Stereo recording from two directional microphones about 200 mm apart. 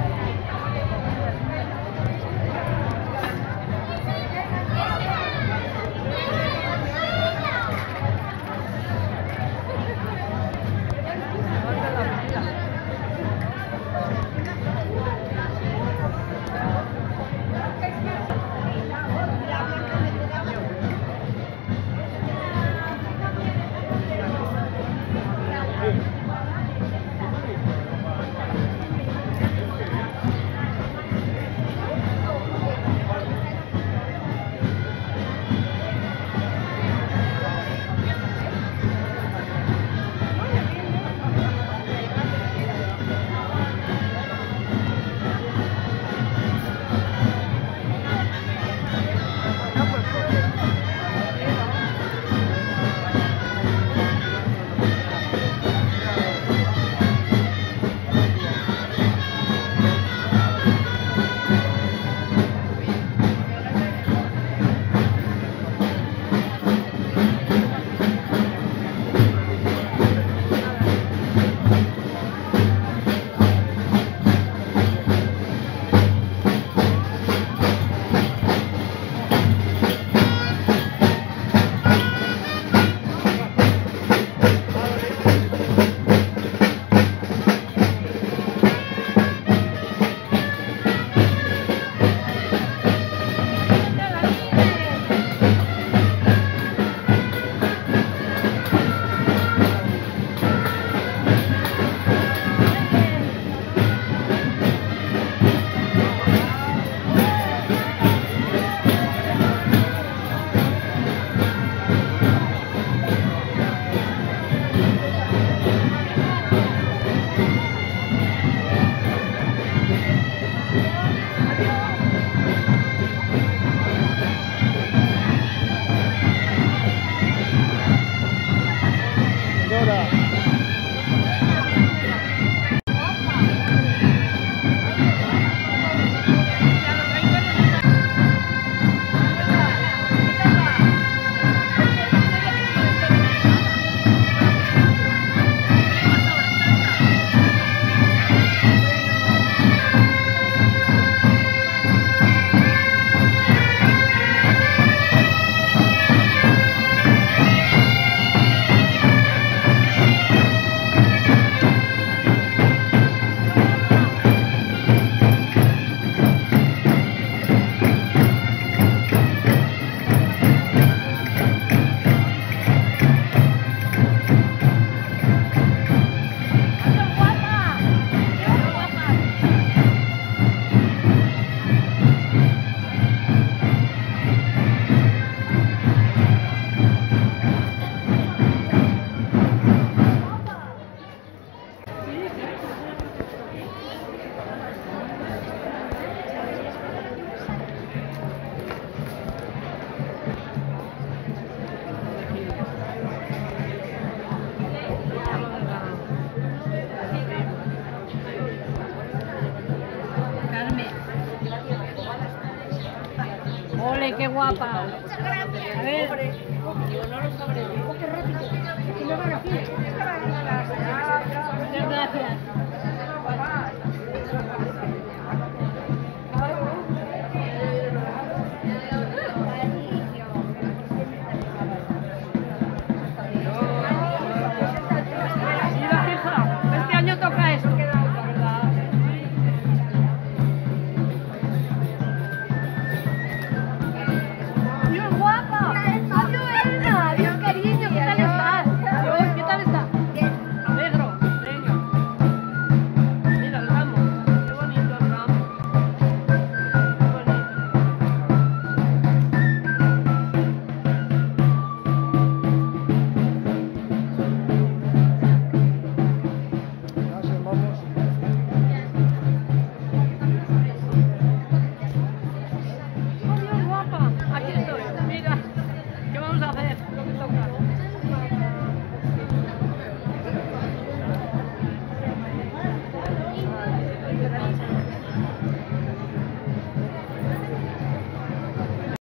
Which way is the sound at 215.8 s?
40° left (ahead or behind).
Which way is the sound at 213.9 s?
20° left (ahead or behind).